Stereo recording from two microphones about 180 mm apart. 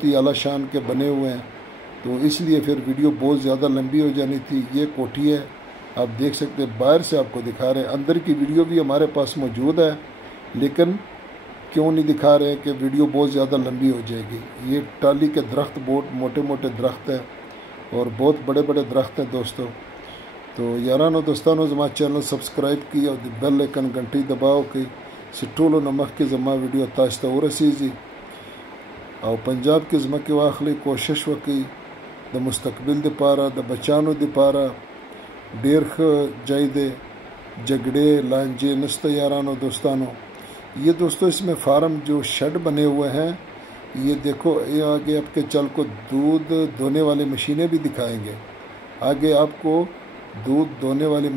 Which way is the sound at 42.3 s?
15° right (ahead or behind).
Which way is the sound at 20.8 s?
15° right (ahead or behind).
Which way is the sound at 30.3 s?
15° right (ahead or behind).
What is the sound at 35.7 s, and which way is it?
Speech, 20° right (ahead or behind).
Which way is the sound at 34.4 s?
20° right (ahead or behind).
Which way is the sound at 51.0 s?
15° right (ahead or behind).